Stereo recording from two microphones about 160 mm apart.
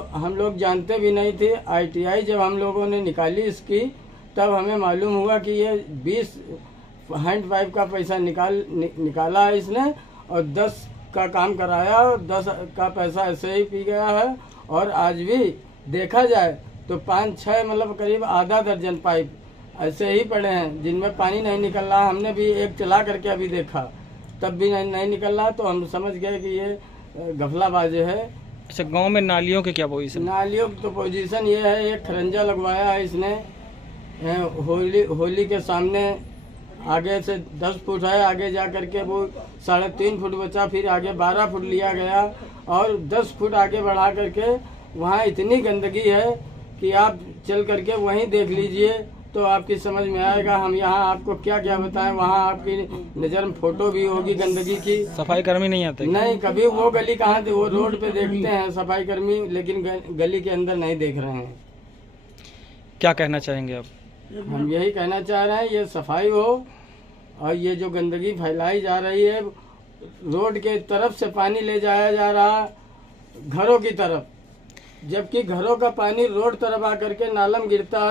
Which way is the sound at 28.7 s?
20° left (ahead or behind).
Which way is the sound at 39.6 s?
35° right (ahead or behind).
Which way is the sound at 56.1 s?
30° right (ahead or behind).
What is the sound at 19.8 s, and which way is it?
Speech, 35° right (ahead or behind).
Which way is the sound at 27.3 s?
35° right (ahead or behind).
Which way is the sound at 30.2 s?
30° right (ahead or behind).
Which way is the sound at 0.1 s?
30° right (ahead or behind).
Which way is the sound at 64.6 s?
35° right (ahead or behind).